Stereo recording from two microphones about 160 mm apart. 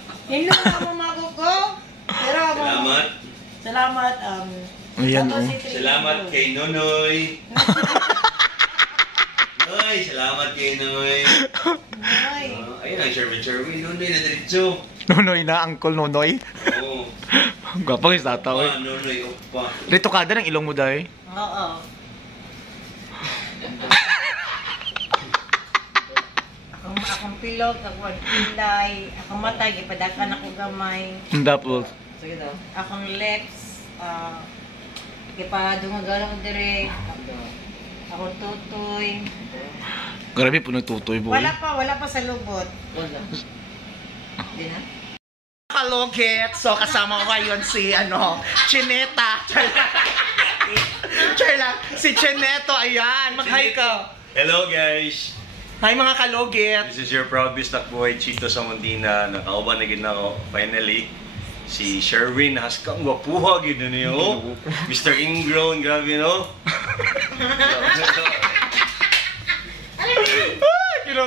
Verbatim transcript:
Hello mga mamago ko. Salamat. Salamat. Um, Ayan, oh. Salamat kay Nonoy. Noy, salamat kay Noy. Noy. Uh, ayun ang Sherwin-Sherwin. Nonoy na diretso. Nonoy na, Uncle Nonoy. Oo. Gwapang is tataw eh. Nonoy, opa. Rito kada ng ilong mo dahi? Oo. Akong, akong pilog, akong pilay, akong matay, ipadakan ako gamay. Tapos? Sige daw. Akong lips, uh, ipadungagalang dire. Akong tutoy. Grabe po nagtutoy, boy. Wala pa, wala pa sa lubot. Wala. Hindi na? Hello, Get! So, kasama ko ngayon si, ano, Chineta. Char lang. Si Chineto, ayan. Mag-hi ka. Hello, guys. Hi, mga kalogit. This is your proud bistak boy, Chito Samundina. Nakauban na gid ako, finally. Si Sherwin, haskang wapuha gid niyo. Mister Ingrown, grabe no?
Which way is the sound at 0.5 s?
20° left (ahead or behind).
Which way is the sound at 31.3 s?
5° left (ahead or behind).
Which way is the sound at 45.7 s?
Centre (ahead or behind).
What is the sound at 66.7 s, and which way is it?
Snicker, 5° right (ahead or behind).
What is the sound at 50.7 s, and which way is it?
Speech, 15° left (ahead or behind).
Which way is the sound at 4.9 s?
15° left (ahead or behind).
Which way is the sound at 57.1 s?
15° left (ahead or behind).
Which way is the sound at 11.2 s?
20° left (ahead or behind).